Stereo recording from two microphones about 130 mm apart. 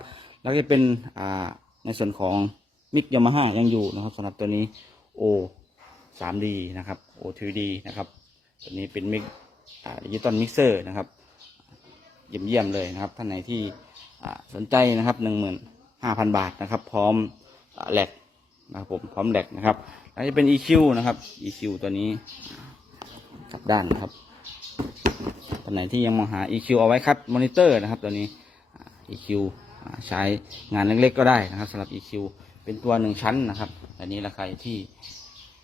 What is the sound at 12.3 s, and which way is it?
Speech, 20° right (ahead or behind).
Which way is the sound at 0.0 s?
40° right (ahead or behind).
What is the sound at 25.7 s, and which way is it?
Speech, 40° right (ahead or behind).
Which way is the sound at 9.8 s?
25° right (ahead or behind).